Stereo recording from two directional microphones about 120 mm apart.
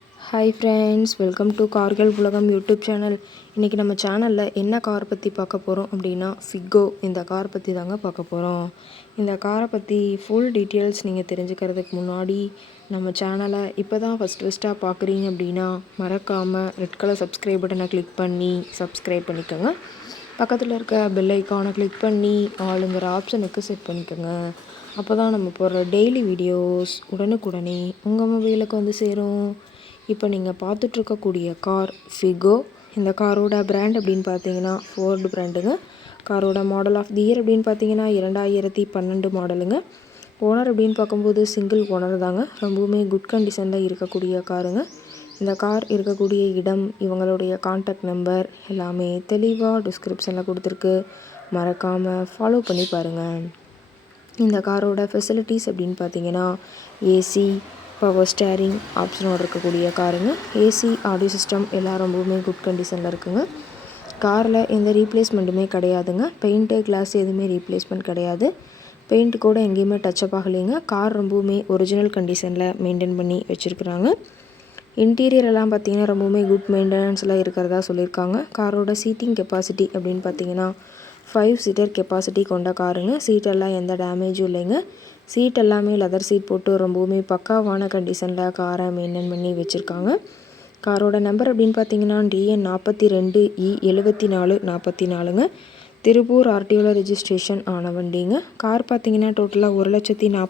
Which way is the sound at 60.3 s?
25° left (ahead or behind).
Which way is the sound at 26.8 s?
45° left (ahead or behind).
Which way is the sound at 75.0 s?
35° left (ahead or behind).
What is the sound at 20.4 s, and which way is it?
Speech, 45° left (ahead or behind).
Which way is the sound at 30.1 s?
45° left (ahead or behind).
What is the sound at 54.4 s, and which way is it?
Speech, 25° left (ahead or behind).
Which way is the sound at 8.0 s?
50° left (ahead or behind).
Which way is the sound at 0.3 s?
40° left (ahead or behind).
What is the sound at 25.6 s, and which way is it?
Speech, 45° left (ahead or behind).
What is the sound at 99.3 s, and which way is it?
Speech, 55° left (ahead or behind).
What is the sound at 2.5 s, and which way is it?
Speech, 35° left (ahead or behind).